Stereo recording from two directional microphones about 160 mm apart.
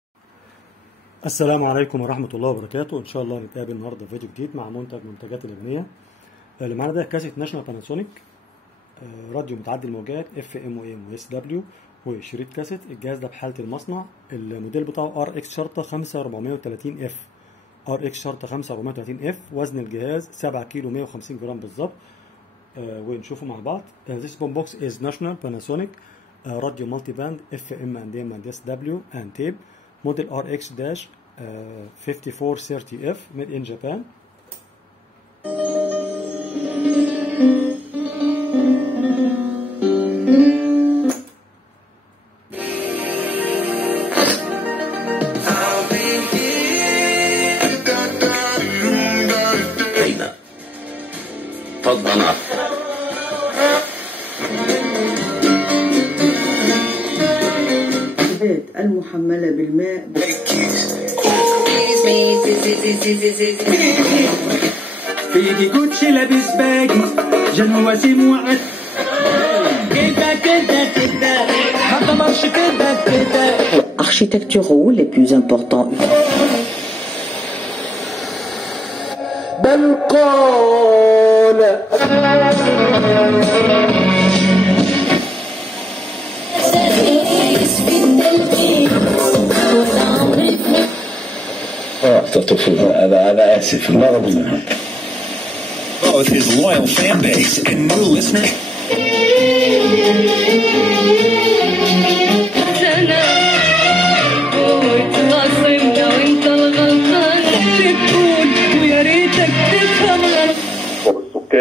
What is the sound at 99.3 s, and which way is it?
Music, 5° left (ahead or behind).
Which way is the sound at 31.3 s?
45° left (ahead or behind).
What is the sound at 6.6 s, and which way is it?
Speech, 55° left (ahead or behind).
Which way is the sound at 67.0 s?
10° right (ahead or behind).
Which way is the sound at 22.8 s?
50° left (ahead or behind).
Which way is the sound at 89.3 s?
5° left (ahead or behind).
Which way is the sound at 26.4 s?
50° left (ahead or behind).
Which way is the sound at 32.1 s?
45° left (ahead or behind).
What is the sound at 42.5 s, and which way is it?
Music, 10° right (ahead or behind).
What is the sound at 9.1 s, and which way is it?
Speech, 50° left (ahead or behind).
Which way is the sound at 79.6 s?
Centre (ahead or behind).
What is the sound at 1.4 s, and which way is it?
Speech, 55° left (ahead or behind).